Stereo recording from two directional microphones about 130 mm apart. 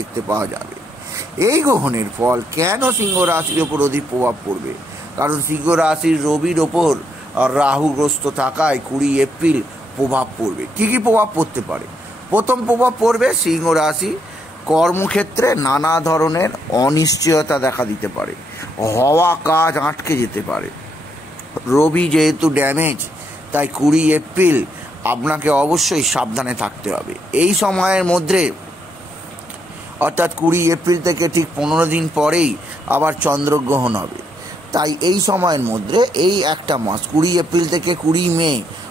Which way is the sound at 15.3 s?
25° left (ahead or behind).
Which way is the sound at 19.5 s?
20° left (ahead or behind).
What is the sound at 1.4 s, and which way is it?
A man's voice, 20° right (ahead or behind).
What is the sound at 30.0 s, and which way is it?
Speech, 15° right (ahead or behind).